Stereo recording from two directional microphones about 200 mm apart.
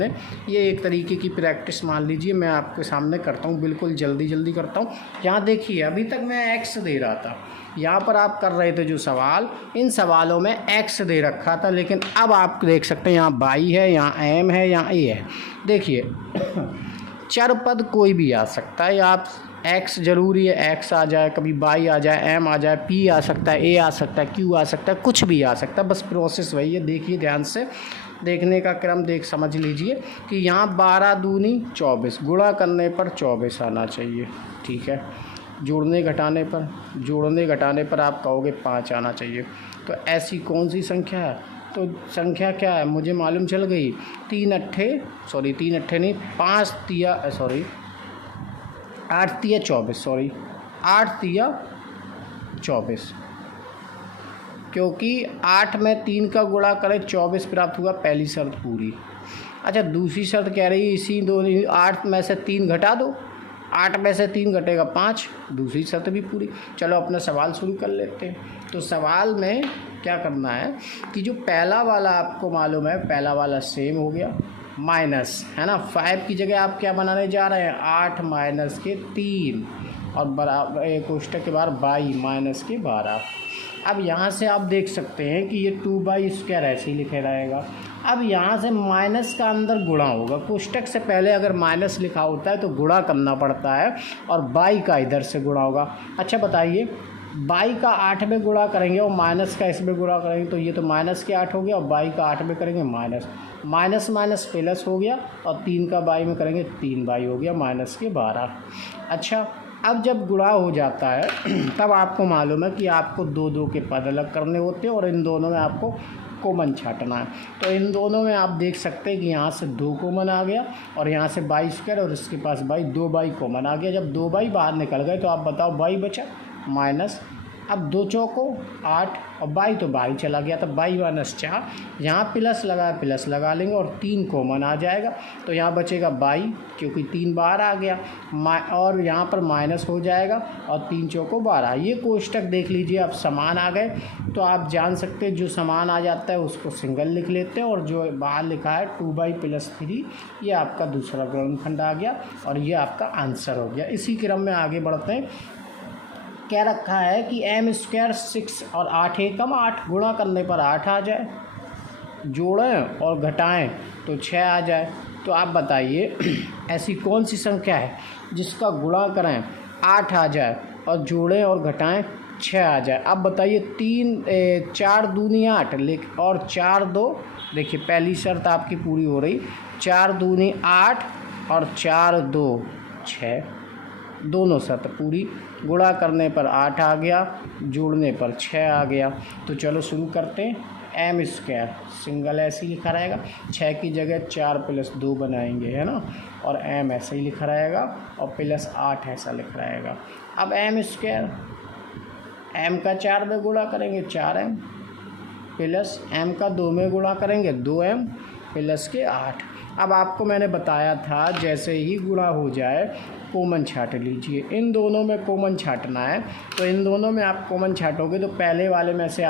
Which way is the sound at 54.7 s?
45° left (ahead or behind).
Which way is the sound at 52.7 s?
50° left (ahead or behind).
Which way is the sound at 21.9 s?
50° left (ahead or behind).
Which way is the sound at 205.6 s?
40° left (ahead or behind).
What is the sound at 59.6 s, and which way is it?
Speech, 45° left (ahead or behind).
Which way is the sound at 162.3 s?
40° left (ahead or behind).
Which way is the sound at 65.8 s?
45° left (ahead or behind).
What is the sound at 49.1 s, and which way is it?
Speech, 45° left (ahead or behind).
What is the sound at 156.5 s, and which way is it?
Speech, 40° left (ahead or behind).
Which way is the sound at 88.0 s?
35° left (ahead or behind).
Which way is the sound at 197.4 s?
40° left (ahead or behind).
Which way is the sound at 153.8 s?
45° left (ahead or behind).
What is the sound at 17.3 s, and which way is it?
Speech, 50° left (ahead or behind).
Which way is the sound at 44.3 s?
50° left (ahead or behind).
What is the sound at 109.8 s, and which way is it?
Speech, 40° left (ahead or behind).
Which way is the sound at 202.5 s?
40° left (ahead or behind).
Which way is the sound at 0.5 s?
60° left (ahead or behind).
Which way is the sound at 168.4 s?
25° left (ahead or behind).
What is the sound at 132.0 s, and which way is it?
Speech, 40° left (ahead or behind).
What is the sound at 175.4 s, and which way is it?
Speech, 40° left (ahead or behind).